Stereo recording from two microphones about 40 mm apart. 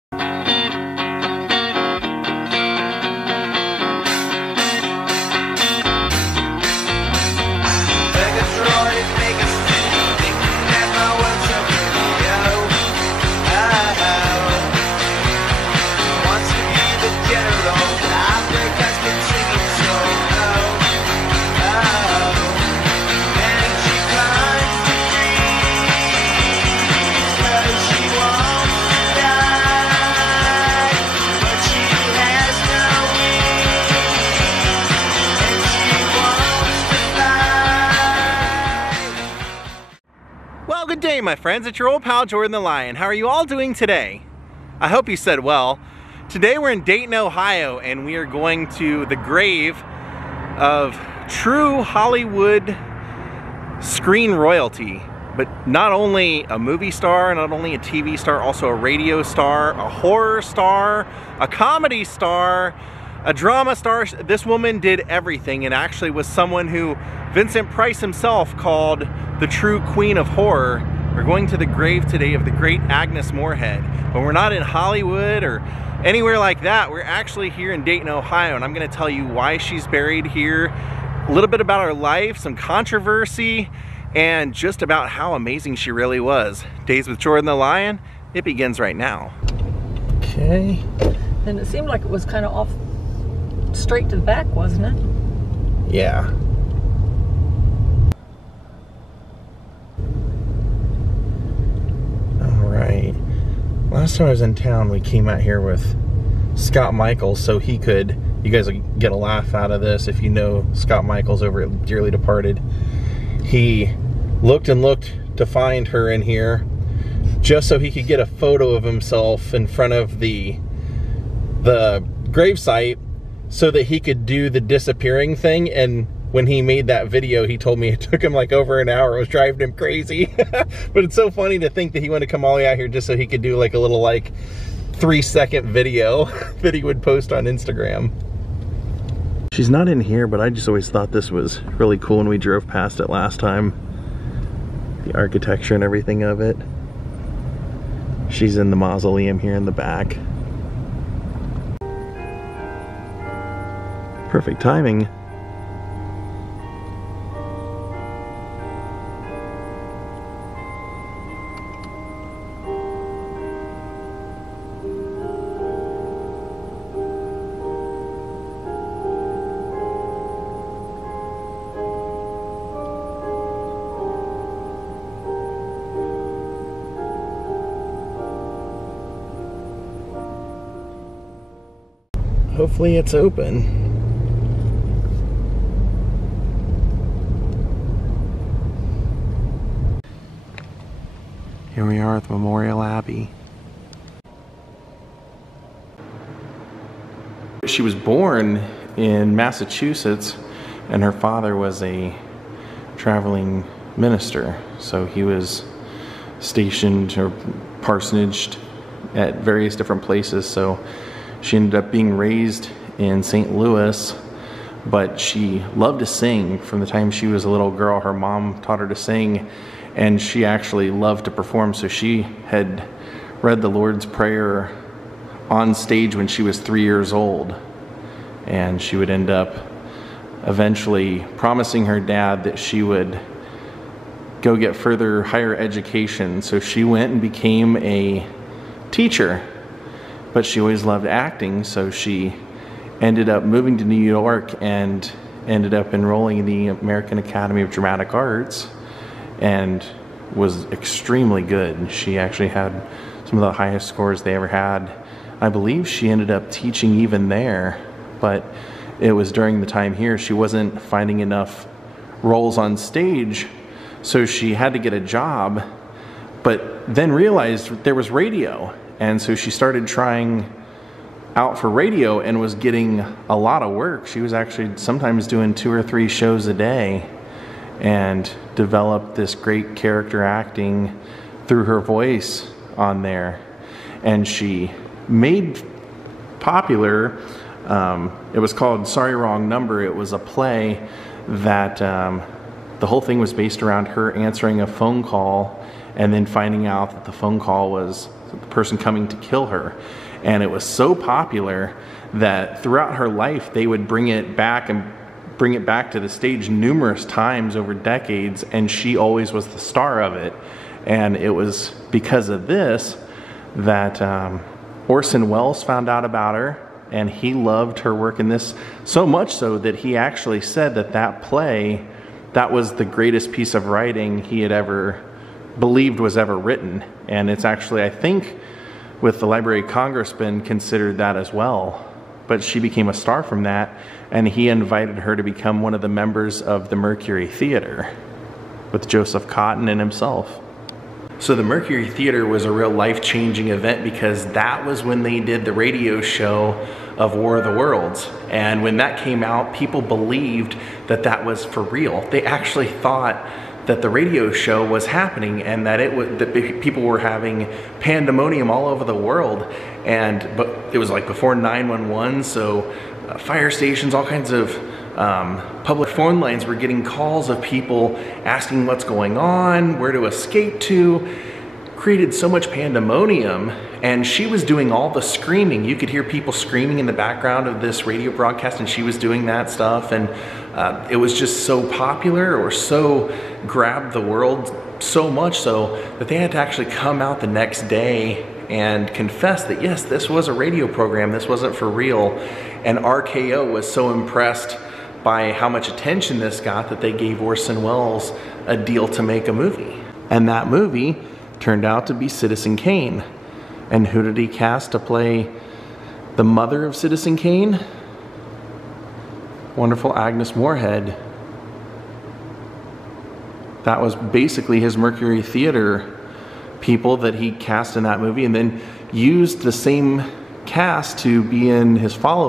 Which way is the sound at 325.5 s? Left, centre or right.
Right.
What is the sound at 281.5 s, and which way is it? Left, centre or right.
A man's voice, centre.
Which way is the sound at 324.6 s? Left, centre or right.
Centre.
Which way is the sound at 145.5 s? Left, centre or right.
Left.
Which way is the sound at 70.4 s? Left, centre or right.
Centre.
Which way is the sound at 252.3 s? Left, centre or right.
Centre.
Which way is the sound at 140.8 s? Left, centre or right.
Left.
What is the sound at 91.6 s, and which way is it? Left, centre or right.
Speech, centre.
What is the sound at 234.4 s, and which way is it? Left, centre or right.
Speech, centre.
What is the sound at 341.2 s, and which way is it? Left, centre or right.
Speech, centre.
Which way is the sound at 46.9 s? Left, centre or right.
Centre.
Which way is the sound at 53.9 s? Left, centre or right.
Centre.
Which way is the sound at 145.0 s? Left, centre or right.
Centre.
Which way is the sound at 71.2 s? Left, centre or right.
Centre.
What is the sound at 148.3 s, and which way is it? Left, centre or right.
Speech, centre.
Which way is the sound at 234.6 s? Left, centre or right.
Centre.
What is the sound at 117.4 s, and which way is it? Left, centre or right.
Speech, centre.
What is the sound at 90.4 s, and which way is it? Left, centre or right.
Speech, centre.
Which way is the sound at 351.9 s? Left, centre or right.
Centre.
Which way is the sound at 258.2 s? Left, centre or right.
Centre.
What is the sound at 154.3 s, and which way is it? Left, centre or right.
Speech, centre.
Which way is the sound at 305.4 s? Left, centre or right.
Centre.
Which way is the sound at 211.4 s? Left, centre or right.
Centre.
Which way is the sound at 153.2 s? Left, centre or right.
Centre.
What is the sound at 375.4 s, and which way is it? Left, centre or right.
A man's voice, centre.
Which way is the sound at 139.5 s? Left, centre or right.
Centre.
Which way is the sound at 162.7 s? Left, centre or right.
Centre.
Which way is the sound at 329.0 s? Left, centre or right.
Centre.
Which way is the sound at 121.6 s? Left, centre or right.
Centre.